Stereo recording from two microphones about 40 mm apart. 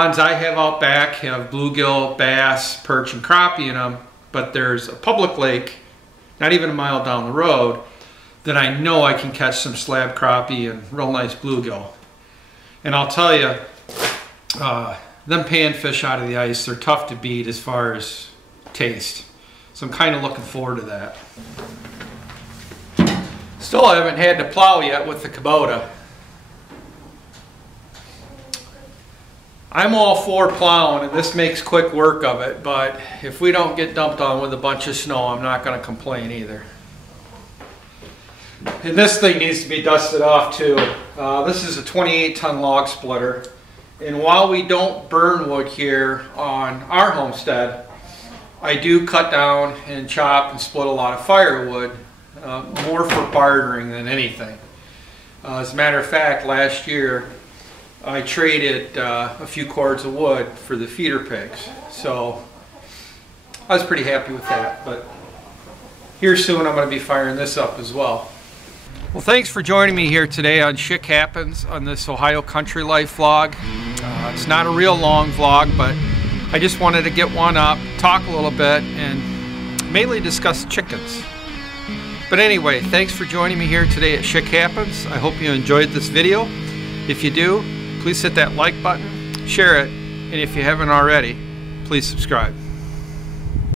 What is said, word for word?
ponds I have out back have bluegill, bass, perch, and crappie in them, but there's a public lake, not even a mile down the road, that I know I can catch some slab crappie and real nice bluegill. And I'll tell you, uh, them panfish out of the ice, they're tough to beat as far as taste. So I'm kind of looking forward to that. Still haven't had to plow yet with the Kubota. I'm all for plowing, and this makes quick work of it, but if we don't get dumped on with a bunch of snow, I'm not going to complain either. And this thing needs to be dusted off too. Uh, this is a twenty-eight ton log splitter, and while we don't burn wood here on our homestead, I do cut down and chop and split a lot of firewood, uh, more for bartering than anything. Uh, as a matter of fact, last year I traded uh, a few cords of wood for the feeder pigs, so I was pretty happy with that. But here soon I'm going to be firing this up as well. Well, thanks for joining me here today on Schick Happens on this Ohio Country Life vlog. Uh, it's not a real long vlog, but I just wanted to get one up, talk a little bit, and mainly discuss chickens. But anyway, thanks for joining me here today at Schick Happens. I hope you enjoyed this video. If you do, please hit that like button, share it, and if you haven't already, please subscribe.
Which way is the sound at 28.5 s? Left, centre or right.
Centre.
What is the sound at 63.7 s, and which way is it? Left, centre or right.
Speech, centre.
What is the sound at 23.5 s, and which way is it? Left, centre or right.
A man's voice, centre.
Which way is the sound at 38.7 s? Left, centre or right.
Left.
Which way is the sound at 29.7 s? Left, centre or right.
Centre.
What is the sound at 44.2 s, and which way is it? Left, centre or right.
A man's voice, centre.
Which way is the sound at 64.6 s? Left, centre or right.
Centre.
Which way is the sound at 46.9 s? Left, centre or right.
Centre.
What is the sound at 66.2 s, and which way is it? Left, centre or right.
Speech, centre.